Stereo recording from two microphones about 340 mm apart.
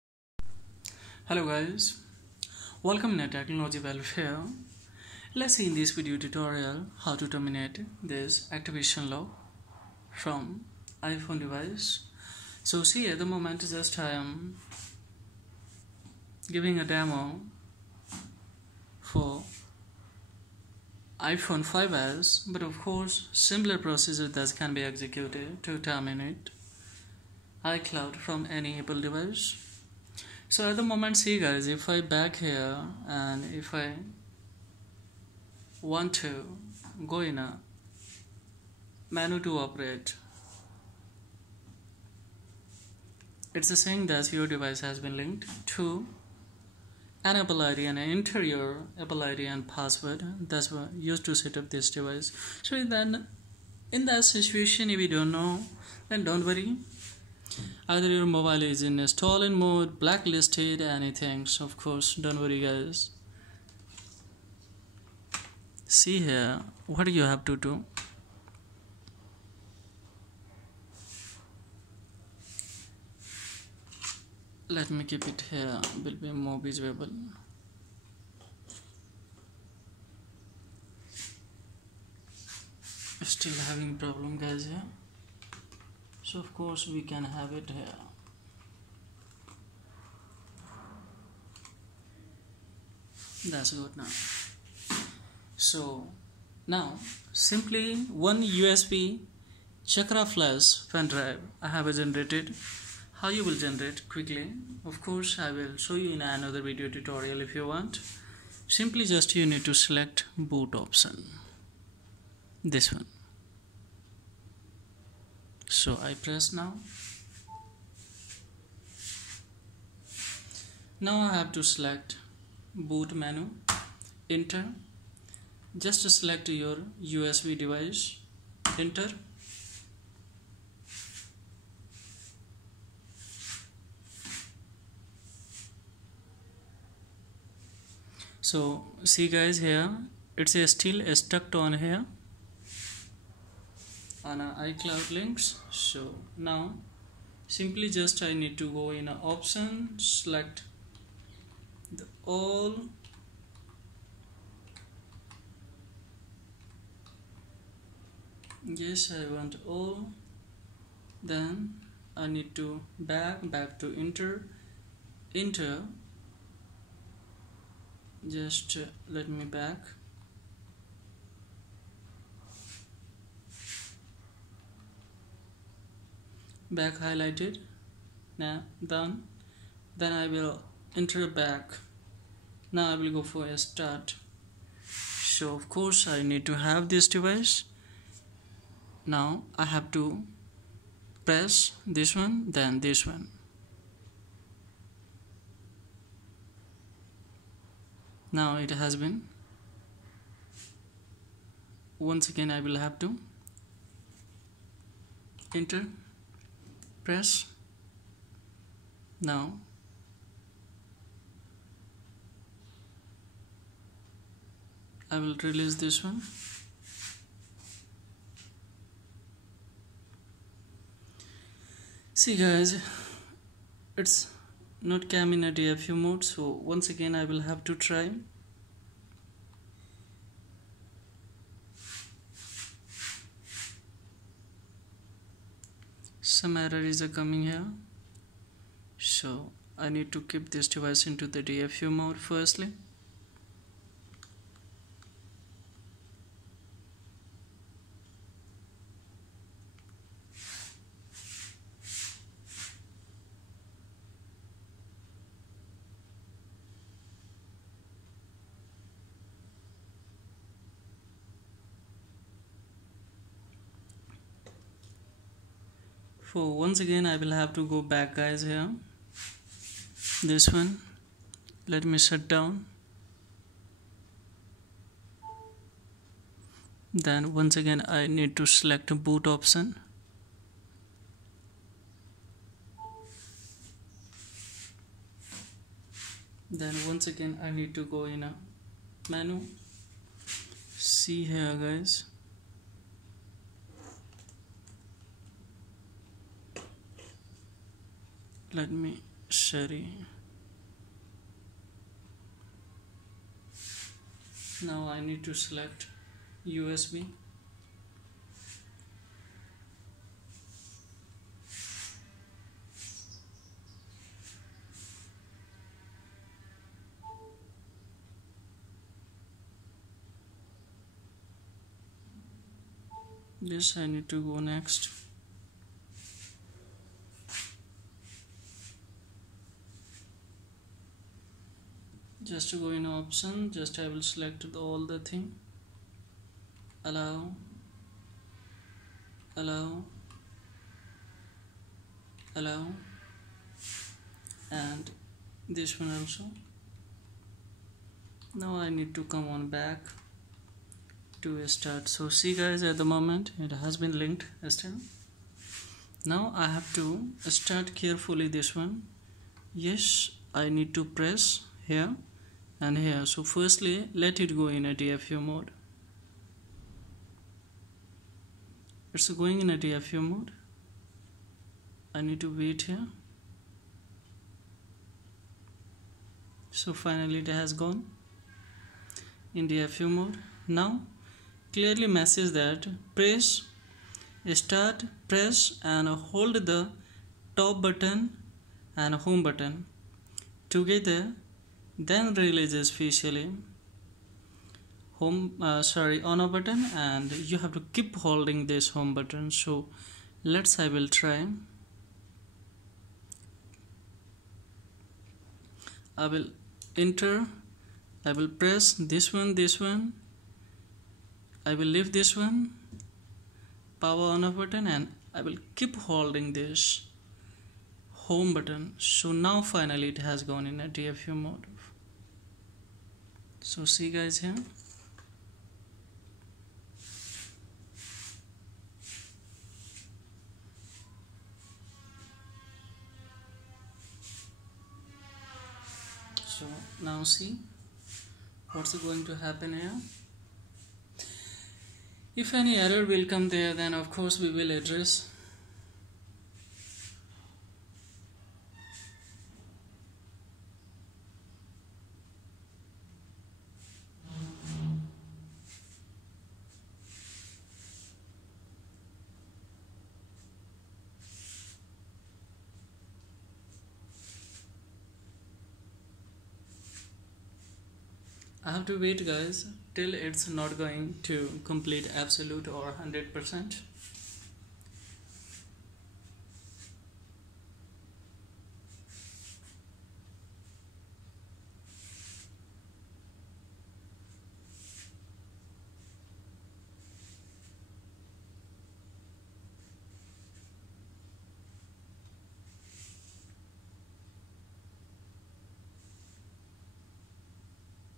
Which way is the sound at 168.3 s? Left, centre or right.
Centre.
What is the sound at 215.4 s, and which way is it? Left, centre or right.
Speech, centre.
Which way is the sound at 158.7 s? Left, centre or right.
Centre.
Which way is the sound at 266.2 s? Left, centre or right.
Right.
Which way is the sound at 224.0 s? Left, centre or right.
Centre.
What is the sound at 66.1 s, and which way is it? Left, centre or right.
Speech, right.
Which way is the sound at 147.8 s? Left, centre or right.
Centre.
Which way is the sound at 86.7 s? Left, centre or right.
Right.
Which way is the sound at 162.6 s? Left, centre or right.
Centre.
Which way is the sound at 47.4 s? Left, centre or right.
Centre.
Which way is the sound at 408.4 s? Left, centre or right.
Centre.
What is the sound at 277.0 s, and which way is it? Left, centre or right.
Speech, right.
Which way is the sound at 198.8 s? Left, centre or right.
Right.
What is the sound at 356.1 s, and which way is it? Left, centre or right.
Speech, right.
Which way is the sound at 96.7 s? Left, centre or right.
Centre.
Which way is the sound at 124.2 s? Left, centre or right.
Centre.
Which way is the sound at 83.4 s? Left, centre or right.
Right.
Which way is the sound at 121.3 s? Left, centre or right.
Centre.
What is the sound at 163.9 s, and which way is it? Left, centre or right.
Speech, centre.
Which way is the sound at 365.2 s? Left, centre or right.
Right.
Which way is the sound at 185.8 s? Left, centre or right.
Centre.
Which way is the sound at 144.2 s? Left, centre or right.
Centre.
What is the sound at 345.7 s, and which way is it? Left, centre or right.
Speech, right.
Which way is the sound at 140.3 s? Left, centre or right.
Right.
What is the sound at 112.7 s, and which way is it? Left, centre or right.
Speech, right.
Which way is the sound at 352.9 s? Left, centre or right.
Centre.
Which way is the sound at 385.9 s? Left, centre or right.
Right.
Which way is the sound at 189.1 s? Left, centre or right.
Right.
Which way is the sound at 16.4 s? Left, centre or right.
Centre.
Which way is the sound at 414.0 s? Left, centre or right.
Right.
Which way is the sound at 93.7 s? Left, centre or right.
Centre.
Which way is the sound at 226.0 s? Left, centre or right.
Centre.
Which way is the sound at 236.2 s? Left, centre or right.
Right.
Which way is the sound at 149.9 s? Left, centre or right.
Centre.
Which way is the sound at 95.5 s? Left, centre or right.
Centre.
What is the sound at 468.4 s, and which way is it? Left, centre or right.
Speech, centre.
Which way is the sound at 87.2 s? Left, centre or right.
Right.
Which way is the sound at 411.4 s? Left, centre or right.
Centre.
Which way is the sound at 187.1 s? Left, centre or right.
Right.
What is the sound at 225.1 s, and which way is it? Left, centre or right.
Speech, right.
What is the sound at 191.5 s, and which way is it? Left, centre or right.
Speech, right.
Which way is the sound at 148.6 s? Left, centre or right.
Right.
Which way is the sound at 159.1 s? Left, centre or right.
Right.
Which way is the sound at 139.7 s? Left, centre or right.
Right.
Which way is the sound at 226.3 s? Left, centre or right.
Right.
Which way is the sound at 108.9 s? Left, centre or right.
Centre.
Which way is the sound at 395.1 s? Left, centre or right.
Centre.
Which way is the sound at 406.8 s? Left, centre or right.
Right.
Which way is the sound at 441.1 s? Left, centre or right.
Centre.